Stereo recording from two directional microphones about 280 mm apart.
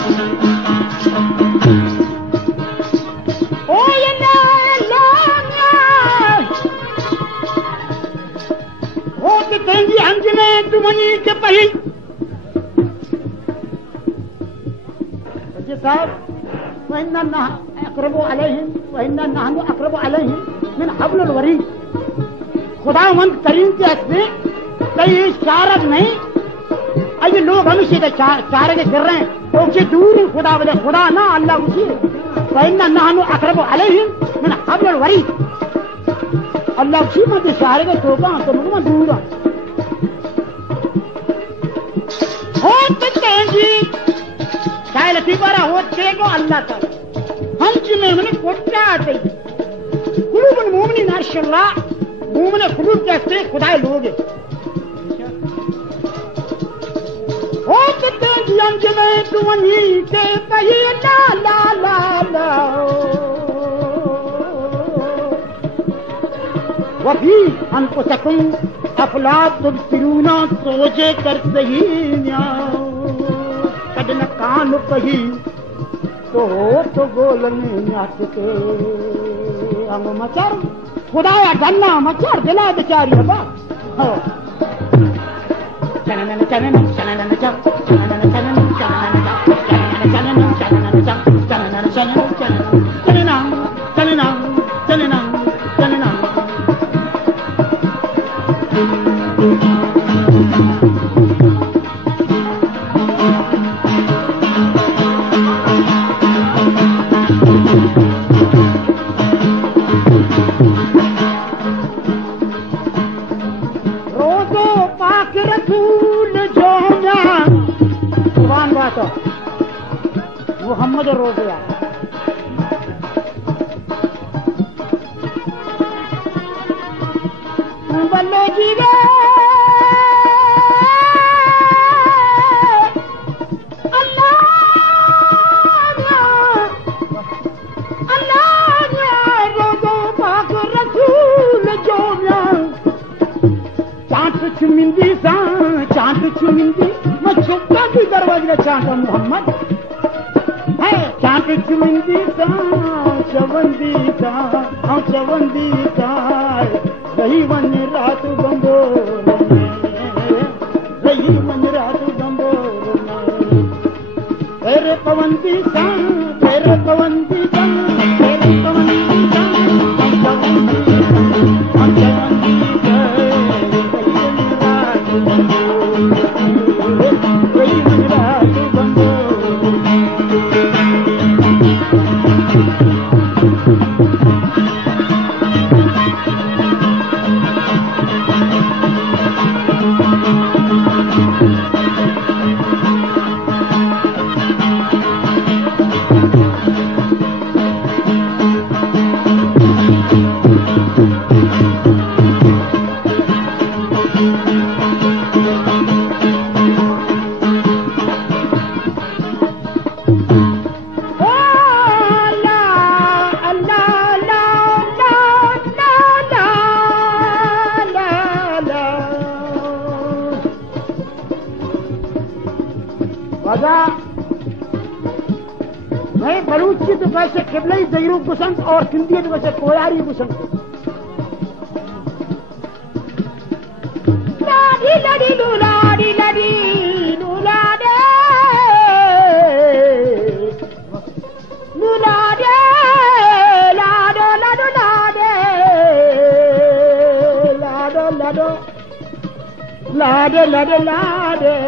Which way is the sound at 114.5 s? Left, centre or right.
Centre.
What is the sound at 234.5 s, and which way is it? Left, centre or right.
Music, centre.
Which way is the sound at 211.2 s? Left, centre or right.
Centre.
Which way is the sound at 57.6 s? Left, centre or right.
Centre.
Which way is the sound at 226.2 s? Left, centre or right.
Centre.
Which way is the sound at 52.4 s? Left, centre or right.
Centre.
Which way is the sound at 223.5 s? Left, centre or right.
Centre.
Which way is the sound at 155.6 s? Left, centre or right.
Centre.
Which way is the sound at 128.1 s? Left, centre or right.
Centre.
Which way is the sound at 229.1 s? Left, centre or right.
Centre.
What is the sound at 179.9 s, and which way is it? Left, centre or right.
Music, centre.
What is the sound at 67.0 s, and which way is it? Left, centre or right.
Music, centre.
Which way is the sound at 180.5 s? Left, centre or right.
Left.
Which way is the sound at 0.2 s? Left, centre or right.
Centre.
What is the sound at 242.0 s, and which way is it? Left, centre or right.
Music, centre.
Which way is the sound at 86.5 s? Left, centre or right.
Centre.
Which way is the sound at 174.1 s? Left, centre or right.
Centre.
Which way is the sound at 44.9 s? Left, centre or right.
Centre.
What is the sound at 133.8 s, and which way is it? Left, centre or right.
Music, centre.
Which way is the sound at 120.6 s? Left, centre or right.
Centre.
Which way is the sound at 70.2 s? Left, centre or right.
Centre.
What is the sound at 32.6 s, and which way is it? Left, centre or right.
A man's voice, centre.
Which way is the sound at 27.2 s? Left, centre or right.
Centre.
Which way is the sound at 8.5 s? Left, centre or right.
Left.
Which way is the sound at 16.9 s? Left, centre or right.
Centre.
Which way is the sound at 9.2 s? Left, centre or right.
Centre.